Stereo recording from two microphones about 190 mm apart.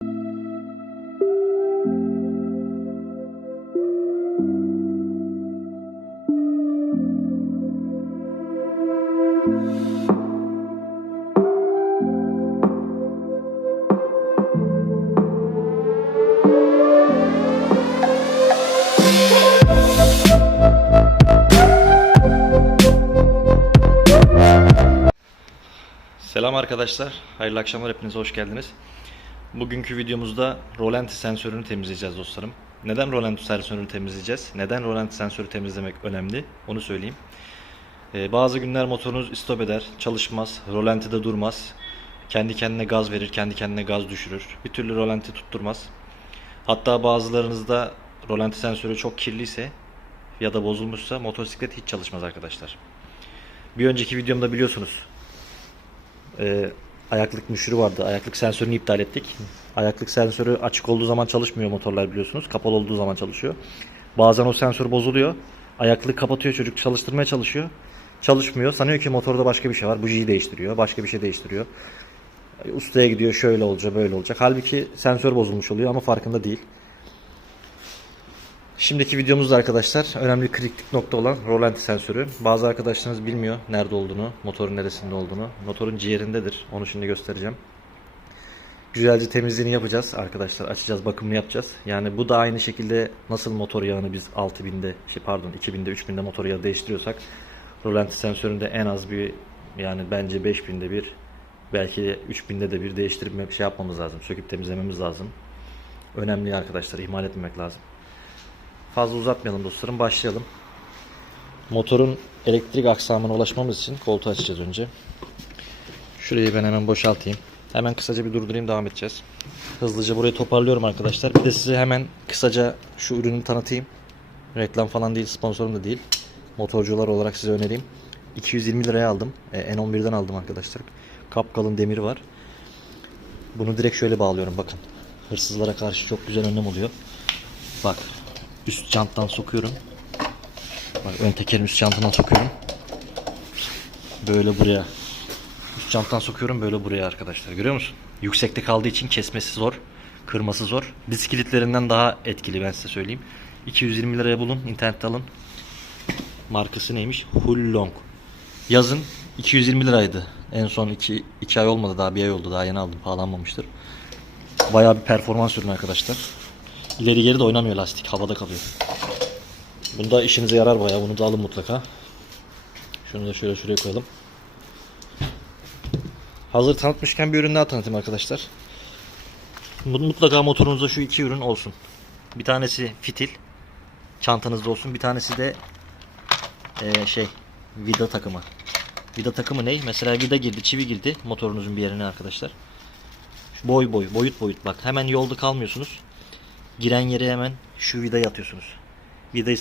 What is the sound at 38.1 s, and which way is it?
Speech, centre (ahead or behind).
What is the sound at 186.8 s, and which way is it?
Speech, 20° left (ahead or behind).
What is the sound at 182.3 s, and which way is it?
Speech, 5° left (ahead or behind).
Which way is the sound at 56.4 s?
10° left (ahead or behind).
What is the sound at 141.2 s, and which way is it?
Speech, 40° left (ahead or behind).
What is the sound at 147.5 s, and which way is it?
Speech, centre (ahead or behind).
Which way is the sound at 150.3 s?
15° left (ahead or behind).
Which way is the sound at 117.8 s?
25° left (ahead or behind).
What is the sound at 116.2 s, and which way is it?
Speech, 50° left (ahead or behind).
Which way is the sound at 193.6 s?
25° left (ahead or behind).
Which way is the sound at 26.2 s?
5° right (ahead or behind).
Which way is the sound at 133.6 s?
20° left (ahead or behind).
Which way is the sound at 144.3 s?
40° left (ahead or behind).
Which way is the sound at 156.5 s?
35° left (ahead or behind).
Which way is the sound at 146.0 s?
20° left (ahead or behind).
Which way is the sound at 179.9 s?
30° left (ahead or behind).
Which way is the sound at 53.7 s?
5° left (ahead or behind).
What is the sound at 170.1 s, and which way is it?
A man's voice, 20° left (ahead or behind).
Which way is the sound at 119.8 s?
15° left (ahead or behind).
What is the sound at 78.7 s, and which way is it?
A man's voice, 15° left (ahead or behind).